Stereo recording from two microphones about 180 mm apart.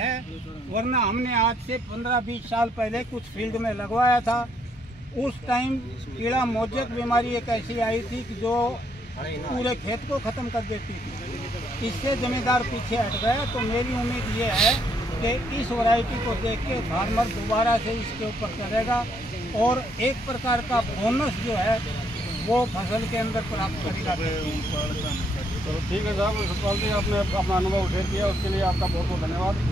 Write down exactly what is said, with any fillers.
है, वरना हमने आज से पंद्रह बीस साल पहले कुछ फील्ड में लगवाया था। उस टाइम कीड़ा मोजक बीमारी एक ऐसी आई थी कि जो पूरे खेत को ख़त्म कर देती थी। इससे जमींदार पीछे हट गया। तो मेरी उम्मीद ये है कि इस वैरायटी को देख के फार्मर दोबारा से इसके ऊपर चलेगा और एक प्रकार का बोनस जो है वो फसल के अंदर प्राप्त करेगा। तो ठीक है साहब, सतपाल जी आपने अपना अनुभव शेयर किया, उसके लिए आपका बहुत बहुत धन्यवाद।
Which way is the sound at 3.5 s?
10° left (ahead or behind).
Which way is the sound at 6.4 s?
5° left (ahead or behind).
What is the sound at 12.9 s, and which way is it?
Speech, 20° left (ahead or behind).